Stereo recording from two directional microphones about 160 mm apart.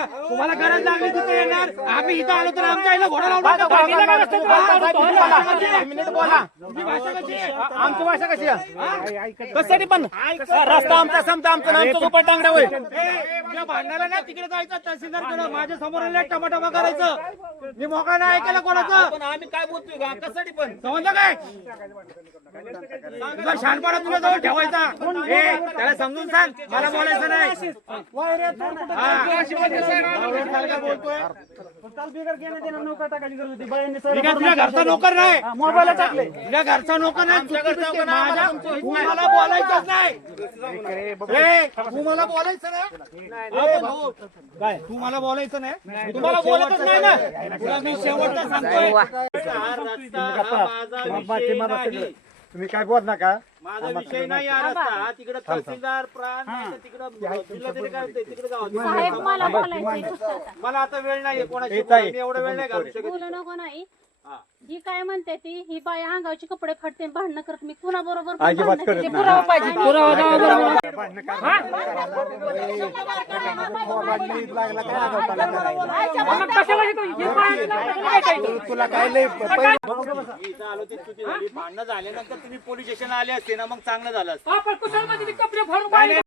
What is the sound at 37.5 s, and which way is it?
Speech, centre (ahead or behind).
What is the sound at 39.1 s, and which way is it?
Speech, 30° right (ahead or behind).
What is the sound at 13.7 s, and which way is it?
A man's voice, 20° right (ahead or behind).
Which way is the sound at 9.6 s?
50° right (ahead or behind).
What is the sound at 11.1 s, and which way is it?
A man's voice, 15° right (ahead or behind).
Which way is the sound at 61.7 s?
25° right (ahead or behind).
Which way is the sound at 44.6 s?
45° right (ahead or behind).